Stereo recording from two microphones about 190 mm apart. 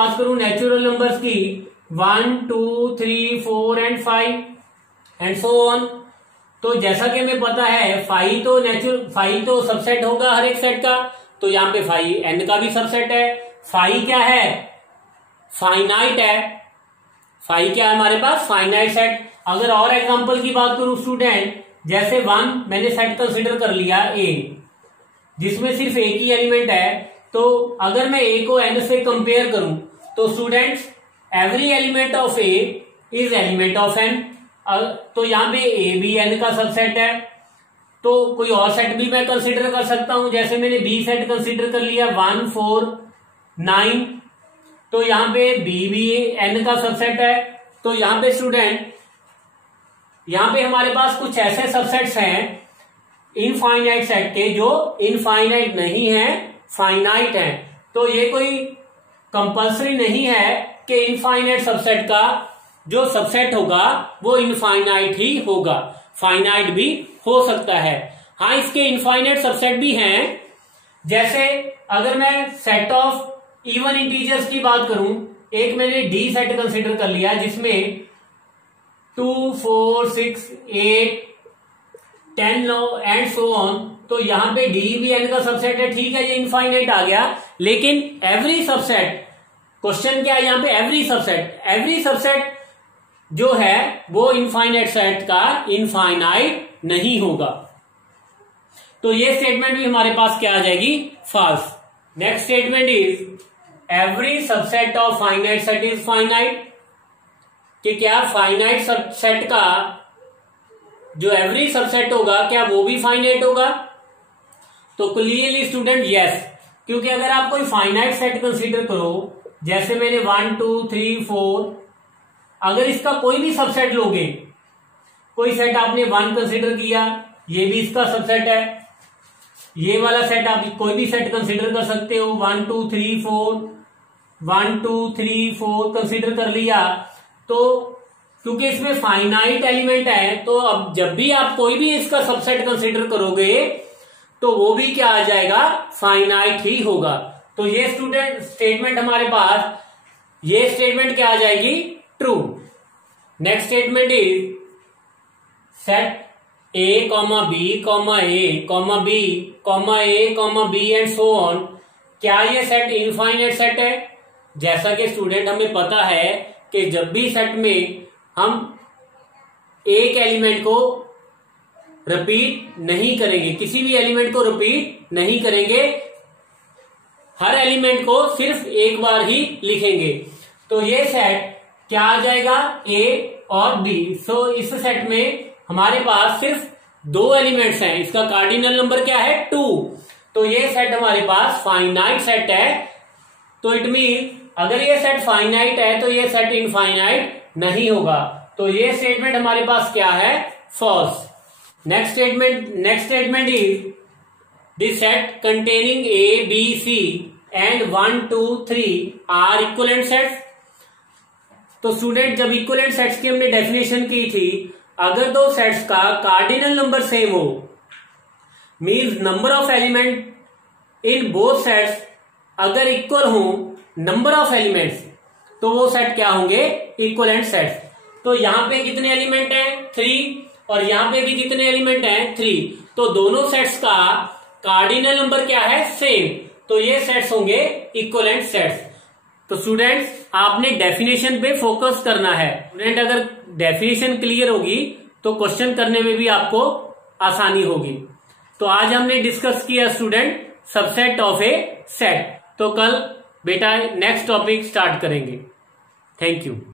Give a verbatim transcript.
बात करूं natural numbers की, one two three four and five and so on, तो जैसा कि हमें पता है फाइव तो नेचुरल फाइव तो सबसेट होगा हर एक सेट का, तो यहाँ पे फाइव एन का भी सबसेट है। फाइव क्या है, फाइनाइट है, फाइव क्या है हमारे पास, फाइनाइट सेट। अगर और एग्जांपल की बात करूं स्टूडेंट, जैसे वन मैंने सेट कंसिडर कर लिया ए, जिसमें सिर्फ एक ही एलिमेंट है, तो अगर मैं ए को एन से कंपेयर करूं तो students every element of A is element of N, तो यहां पे ए भी एन का सबसेट है। तो कोई और सेट भी मैं कंसिडर कर सकता हूं, जैसे मैंने बी सेट कंसिडर कर लिया वन फोर नाइन, तो यहां पे बी भी एन का सबसेट है। तो यहां पे स्टूडेंट यहां पे हमारे पास कुछ ऐसे सबसेट्स हैं इनफाइनाइट सेट के जो इनफाइनाइट नहीं है, फाइनाइट है। तो ये कोई कंपल्सरी नहीं है कि इनफाइनाइट सबसेट का जो सबसेट होगा वो इनफाइनाइट ही होगा, फाइनाइट भी हो सकता है। हाँ, इसके इनफाइनाइट सबसेट भी हैं, जैसे अगर मैं सेट ऑफ इवन इंटीजर्स की बात करूं, एक मैंने डी सेट कंसिडर कर लिया जिसमें to four six eight ten and so on, तो यहां पे डी भी एन का सबसेट है, ठीक है, ये इनफाइनाइट आ गया। लेकिन एवरी सबसेट, क्वेश्चन क्या है यहां पे, एवरी सबसेट, एवरी सबसेट जो है वो इनफाइनाइट सेट का इनफाइनाइट नहीं होगा। तो ये स्टेटमेंट भी हमारे पास क्या आ जाएगी, false. Next statement is every subset of finite set is finite, कि क्या फाइनाइट सेट का जो एवरी सबसेट होगा क्या वो भी फाइनाइट होगा। तो क्लियरली स्टूडेंट यस, क्योंकि अगर आप कोई फाइनाइट सेट कंसीडर करो, जैसे मैंने वन टू थ्री फोर, अगर इसका कोई भी सबसेट लोगे, कोई सेट आपने वन कंसीडर किया, ये भी इसका सबसेट है, ये वाला सेट आप कोई भी सेट कंसीडर कर सकते हो, one two three four one two three four consider कर लिया, तो क्योंकि इसमें फाइनाइट एलिमेंट है, तो अब जब भी आप कोई भी इसका सबसेट कंसीडर करोगे तो वो भी क्या आ जाएगा, फाइनाइट ही होगा। तो ये स्टूडेंट स्टेटमेंट हमारे पास, ये स्टेटमेंट क्या आ जाएगी, true. Next statement is set A comma B comma A comma B comma A comma B and so on, क्या ये सेट इनफाइनाइट सेट है। जैसा कि स्टूडेंट हमें पता है कि जब भी सेट में हम एक एलिमेंट को रिपीट नहीं करेंगे, किसी भी एलिमेंट को रिपीट नहीं करेंगे, हर एलिमेंट को सिर्फ एक बार ही लिखेंगे, तो ये सेट क्या आ जाएगा, ए और बी। सो इस सेट में हमारे पास सिर्फ दो एलिमेंट्स हैं, इसका कार्डिनल नंबर क्या है, टू, तो ये सेट हमारे पास फाइनाइट सेट है। तो इट मीन अगर ये सेट फाइनाइट है तो ये सेट इनफाइनाइट नहीं होगा। तो ये स्टेटमेंट हमारे पास क्या है, false. Next statement next statement is the set containing A B C and one two three are equivalent sets. तो स्टूडेंट जब इक्विवेलेंट सेट्स की हमने डेफिनेशन की थी, अगर दो सेट्स का कार्डिनल नंबर सेम हो, means number of element in both sets अगर इक्वल हो नंबर ऑफ एलिमेंट्स, तो वो सेट क्या होंगे, इक्विवेलेंट सेट्स। तो यहां पे कितने एलिमेंट हैं, थ्री, और यहां पे भी कितने एलिमेंट हैं, थ्री, तो दोनों सेट्स का कार्डिनल नंबर क्या है, सेम, तो ये सेट्स होंगे इक्विवेलेंट सेट्स। तो स्टूडेंट्स आपने डेफिनेशन पे फोकस करना है। स्टूडेंट अगर डेफिनेशन क्लियर होगी तो क्वेश्चन करने में भी आपको आसानी होगी। तो आज हमने डिस्कस किया student subset of A set, तो कल बेटा नेक्स्ट टॉपिक स्टार्ट करेंगे। Thank you.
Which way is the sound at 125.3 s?
15° right (ahead or behind).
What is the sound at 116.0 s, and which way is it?
A woman's voice, 30° right (ahead or behind).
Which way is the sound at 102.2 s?
30° right (ahead or behind).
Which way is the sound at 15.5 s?
25° right (ahead or behind).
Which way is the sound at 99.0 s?
30° left (ahead or behind).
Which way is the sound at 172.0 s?
20° right (ahead or behind).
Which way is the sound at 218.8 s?
15° right (ahead or behind).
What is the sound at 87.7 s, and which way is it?
Speech, centre (ahead or behind).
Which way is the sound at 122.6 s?
15° right (ahead or behind).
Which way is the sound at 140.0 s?
20° right (ahead or behind).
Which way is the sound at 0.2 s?
15° right (ahead or behind).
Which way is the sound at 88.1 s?
20° left (ahead or behind).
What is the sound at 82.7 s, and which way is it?
Speech, 20° right (ahead or behind).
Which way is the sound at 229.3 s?
30° right (ahead or behind).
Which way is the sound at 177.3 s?
35° right (ahead or behind).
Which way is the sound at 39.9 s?
10° right (ahead or behind).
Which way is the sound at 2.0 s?
15° right (ahead or behind).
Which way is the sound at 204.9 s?
30° right (ahead or behind).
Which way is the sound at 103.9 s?
10° right (ahead or behind).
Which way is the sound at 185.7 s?
25° right (ahead or behind).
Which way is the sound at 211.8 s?
15° right (ahead or behind).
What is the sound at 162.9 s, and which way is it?
Speech, 25° right (ahead or behind).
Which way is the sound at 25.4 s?
15° right (ahead or behind).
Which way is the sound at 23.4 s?
20° right (ahead or behind).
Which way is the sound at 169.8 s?
20° right (ahead or behind).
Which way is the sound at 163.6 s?
25° right (ahead or behind).